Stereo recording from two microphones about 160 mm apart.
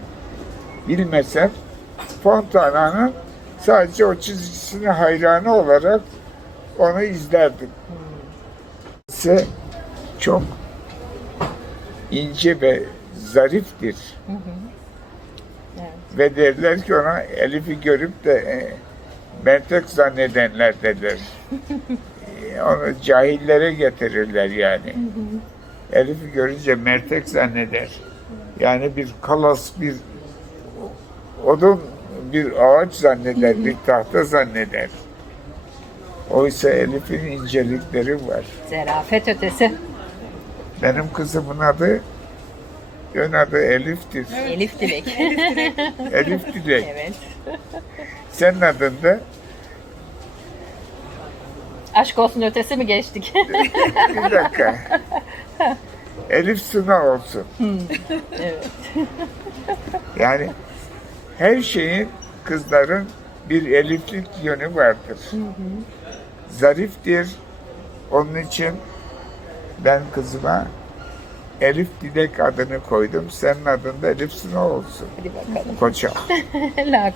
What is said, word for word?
bilmesem Fontana'nın sadece o çizgisine hayranı olarak onu izlerdim. Hmm. Çok ince ve zariftir. Hı hı. Evet. Ve derler ki ona Elif'i görüp de e, mentek zannedenler derler. e, onu cahillere getirirler yani. Hı hı. Elif'i görünce mertek zanneder. Yani bir kalas, bir odun, bir ağaç zanneder, hı hı. bir tahta zanneder. Oysa Elif'in incelikleri var. Zarafet ötesi. Benim kızımın adı, ön adı Elif'tir. Evet. Elif Dilek. Elif Dilek. Evet. Senin adın da? Aşk olsun ötesi mi geçtik? Bir dakika. Elif Suna olsun. Hmm. Evet. Yani her şeyin, kızların bir eliflik yönü vardır. Hı hı. Zariftir. Onun için ben kızıma Elif Dilek adını koydum. Senin adın da Elif Suna olsun. Hadi bakalım. Koçam.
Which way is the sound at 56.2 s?
5° left (ahead or behind).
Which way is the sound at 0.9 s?
5° left (ahead or behind).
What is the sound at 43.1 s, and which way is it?
Speech, 5° left (ahead or behind).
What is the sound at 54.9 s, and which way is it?
Speech, 10° right (ahead or behind).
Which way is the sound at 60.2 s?
15° left (ahead or behind).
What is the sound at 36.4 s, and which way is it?
Speech, centre (ahead or behind).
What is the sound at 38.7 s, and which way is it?
A woman's voice, 10° right (ahead or behind).